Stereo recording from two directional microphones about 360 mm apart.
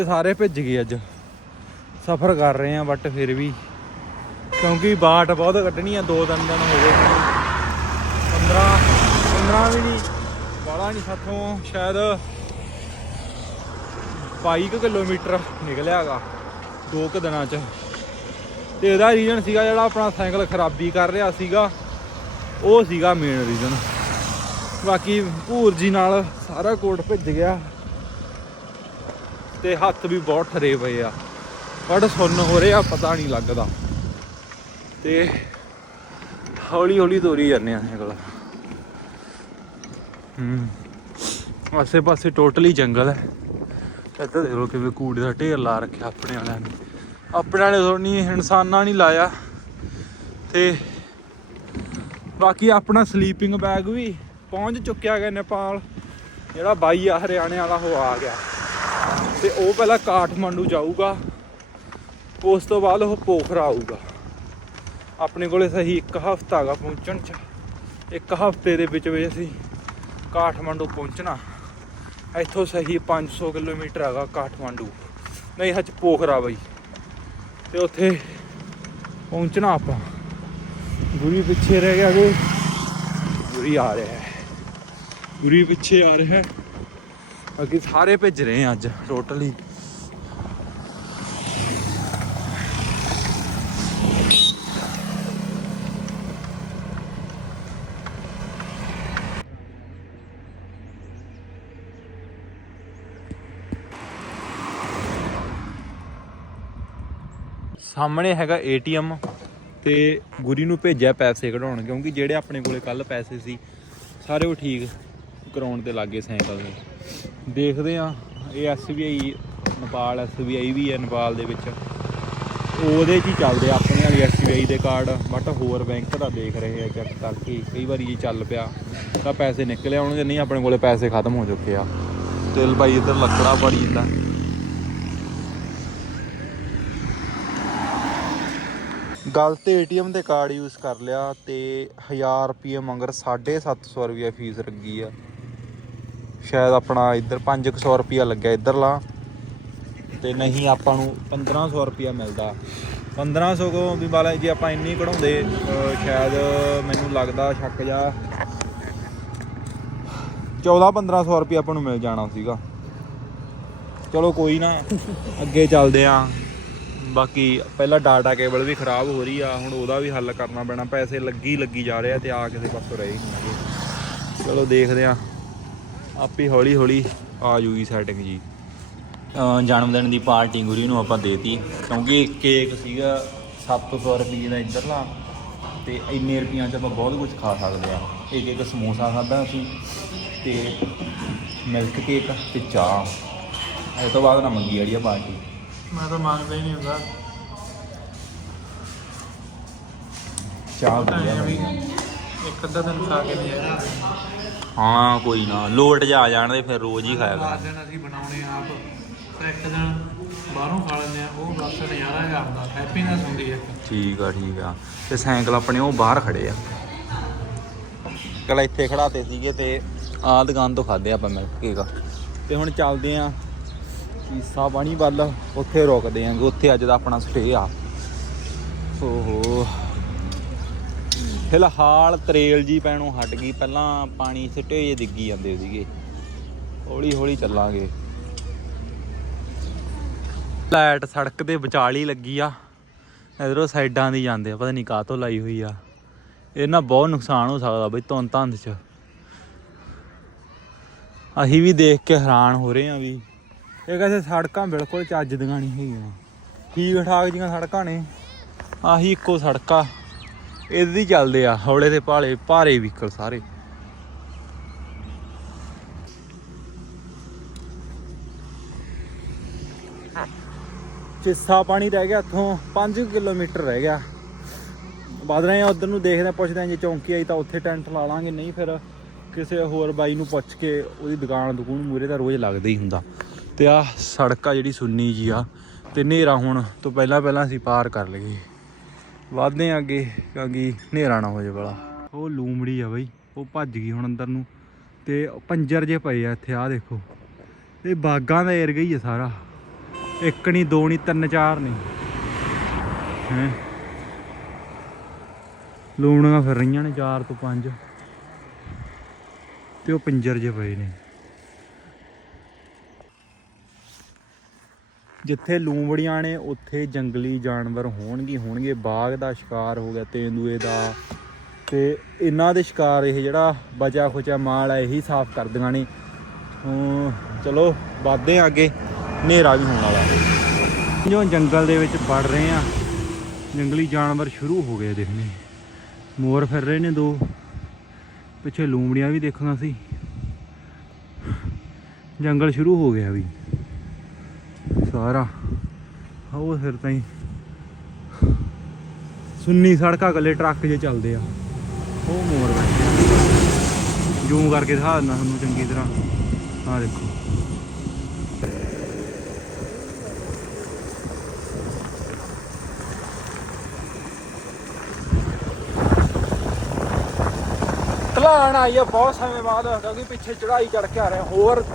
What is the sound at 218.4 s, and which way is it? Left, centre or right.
Speech, centre.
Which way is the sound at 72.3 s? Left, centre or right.
Centre.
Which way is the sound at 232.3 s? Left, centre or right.
Right.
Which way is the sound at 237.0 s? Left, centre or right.
Right.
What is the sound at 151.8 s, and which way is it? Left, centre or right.
Speech, centre.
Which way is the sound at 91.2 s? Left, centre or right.
Centre.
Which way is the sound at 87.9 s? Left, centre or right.
Right.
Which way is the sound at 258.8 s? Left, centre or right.
Centre.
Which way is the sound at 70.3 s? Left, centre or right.
Centre.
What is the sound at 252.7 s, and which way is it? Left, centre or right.
A man's voice, right.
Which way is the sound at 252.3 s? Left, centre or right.
Right.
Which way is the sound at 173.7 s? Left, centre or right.
Centre.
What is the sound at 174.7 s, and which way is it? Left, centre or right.
Speech, right.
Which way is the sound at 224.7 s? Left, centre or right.
Centre.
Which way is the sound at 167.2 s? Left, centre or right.
Right.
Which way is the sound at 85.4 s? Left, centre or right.
Left.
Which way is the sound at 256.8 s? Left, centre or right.
Centre.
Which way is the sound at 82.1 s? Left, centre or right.
Right.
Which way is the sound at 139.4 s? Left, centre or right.
Centre.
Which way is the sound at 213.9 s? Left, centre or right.
Centre.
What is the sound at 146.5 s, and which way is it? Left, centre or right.
Speech, centre.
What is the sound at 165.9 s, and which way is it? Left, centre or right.
Speech, right.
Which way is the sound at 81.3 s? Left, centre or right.
Centre.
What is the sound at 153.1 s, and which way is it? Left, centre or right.
Speech, centre.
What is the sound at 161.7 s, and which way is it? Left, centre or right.
Speech, centre.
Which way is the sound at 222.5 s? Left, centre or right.
Centre.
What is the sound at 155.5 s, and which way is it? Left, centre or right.
Speech, centre.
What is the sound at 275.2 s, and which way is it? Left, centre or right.
Speech, centre.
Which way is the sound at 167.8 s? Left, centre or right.
Centre.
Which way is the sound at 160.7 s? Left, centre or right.
Centre.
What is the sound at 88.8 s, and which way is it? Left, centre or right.
Speech, centre.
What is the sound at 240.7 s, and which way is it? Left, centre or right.
Speech, centre.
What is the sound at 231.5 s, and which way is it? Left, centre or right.
Speech, right.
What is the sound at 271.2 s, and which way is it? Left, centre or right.
Speech, centre.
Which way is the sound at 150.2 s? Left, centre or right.
Centre.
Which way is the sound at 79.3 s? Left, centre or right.
Centre.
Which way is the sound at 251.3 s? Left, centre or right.
Centre.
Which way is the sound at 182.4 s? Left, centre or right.
Right.